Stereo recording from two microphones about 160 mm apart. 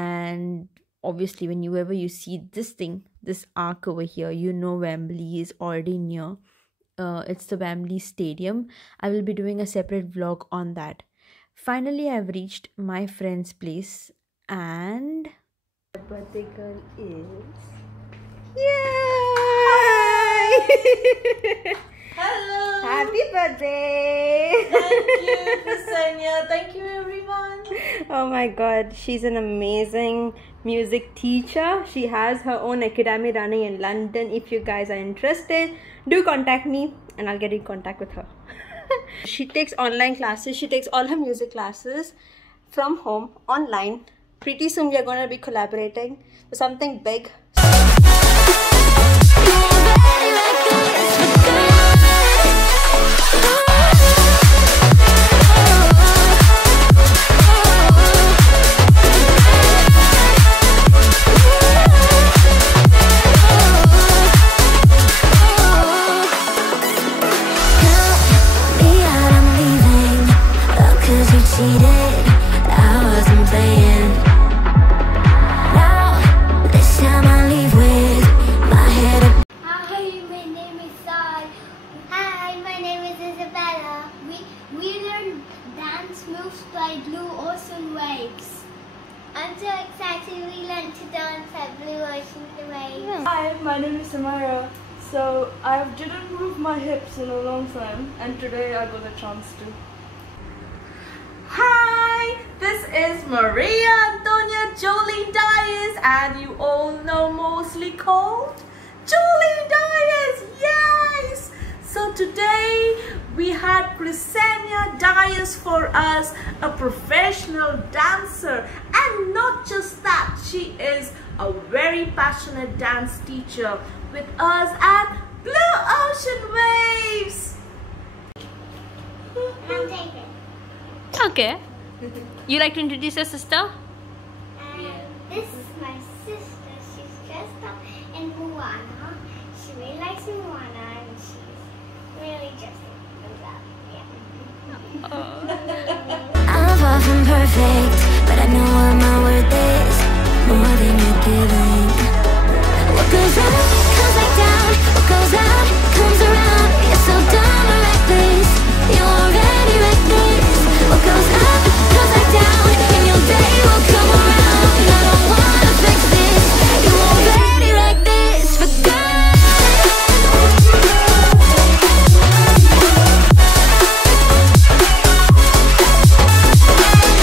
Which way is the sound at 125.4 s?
5° right (ahead or behind).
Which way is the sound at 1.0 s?
Centre (ahead or behind).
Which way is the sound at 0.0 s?
5° right (ahead or behind).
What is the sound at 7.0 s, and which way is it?
A woman's voice, 5° left (ahead or behind).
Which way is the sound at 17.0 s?
20° left (ahead or behind).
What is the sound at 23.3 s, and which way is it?
Speech, centre (ahead or behind).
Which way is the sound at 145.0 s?
Centre (ahead or behind).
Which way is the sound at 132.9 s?
Centre (ahead or behind).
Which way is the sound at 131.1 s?
Centre (ahead or behind).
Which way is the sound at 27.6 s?
20° right (ahead or behind).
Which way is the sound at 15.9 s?
Centre (ahead or behind).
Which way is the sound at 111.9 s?
Centre (ahead or behind).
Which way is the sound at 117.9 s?
Centre (ahead or behind).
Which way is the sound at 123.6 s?
Centre (ahead or behind).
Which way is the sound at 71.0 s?
Centre (ahead or behind).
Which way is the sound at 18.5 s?
Centre (ahead or behind).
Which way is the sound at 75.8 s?
Centre (ahead or behind).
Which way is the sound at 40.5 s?
40° right (ahead or behind).